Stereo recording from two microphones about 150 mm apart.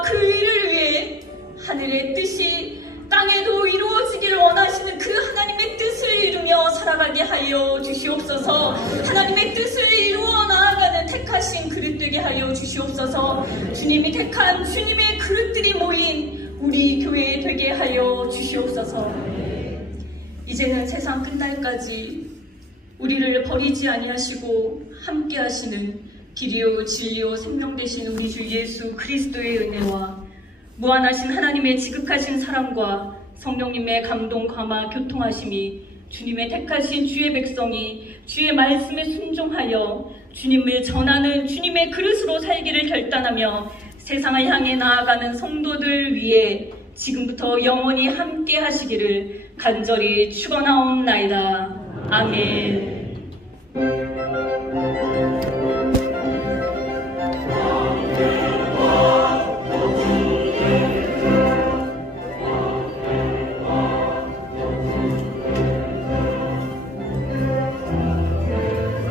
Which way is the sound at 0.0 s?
20° right (ahead or behind).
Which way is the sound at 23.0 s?
25° right (ahead or behind).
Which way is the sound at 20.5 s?
20° right (ahead or behind).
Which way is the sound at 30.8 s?
15° right (ahead or behind).